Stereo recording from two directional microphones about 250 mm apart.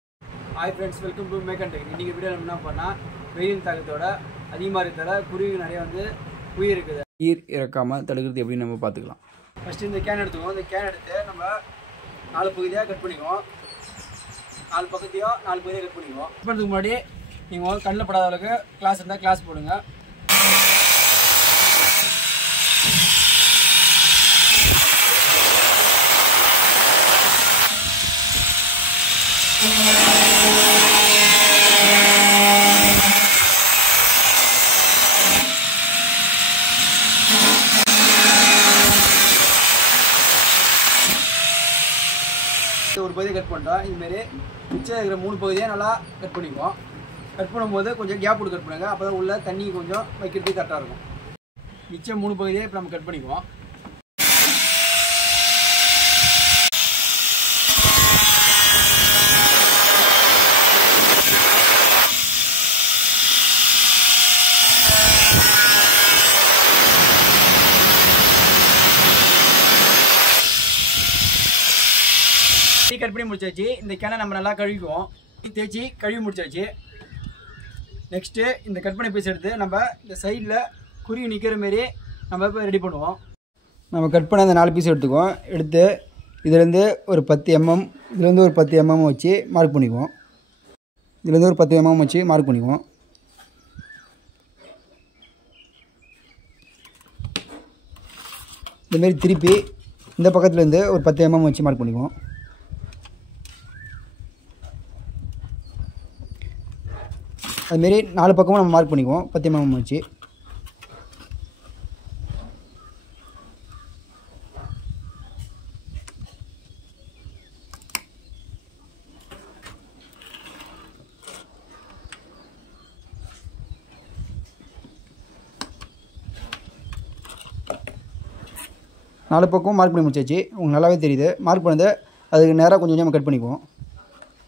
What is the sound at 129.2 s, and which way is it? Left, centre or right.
Speech, centre.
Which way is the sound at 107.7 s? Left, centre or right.
Centre.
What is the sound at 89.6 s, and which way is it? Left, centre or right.
Speech, centre.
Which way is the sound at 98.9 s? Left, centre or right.
Centre.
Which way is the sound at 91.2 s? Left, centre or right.
Centre.